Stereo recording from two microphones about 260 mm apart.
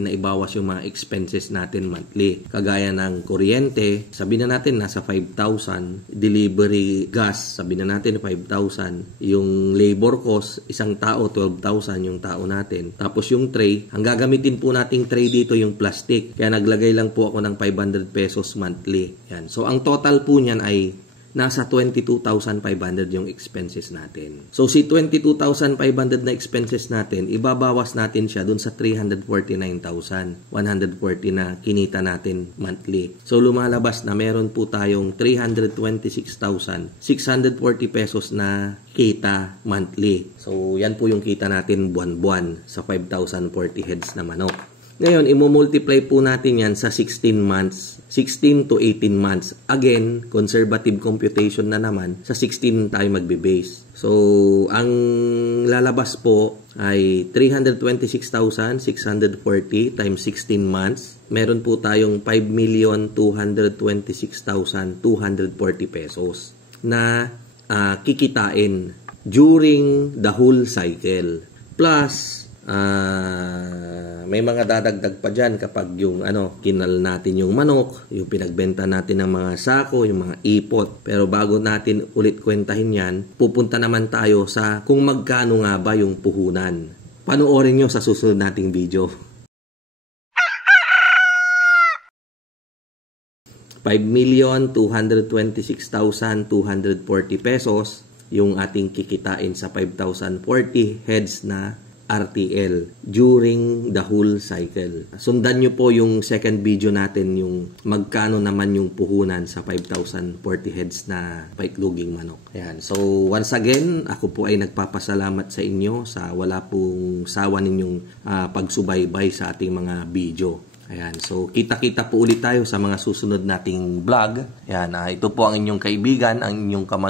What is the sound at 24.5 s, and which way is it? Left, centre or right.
Speech, left.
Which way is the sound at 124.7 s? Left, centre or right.
Centre.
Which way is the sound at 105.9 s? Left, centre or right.
Left.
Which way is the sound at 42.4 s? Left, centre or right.
Left.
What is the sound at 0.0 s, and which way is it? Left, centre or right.
Speech, left.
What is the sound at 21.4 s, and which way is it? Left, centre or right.
Speech, left.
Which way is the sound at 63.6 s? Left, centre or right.
Left.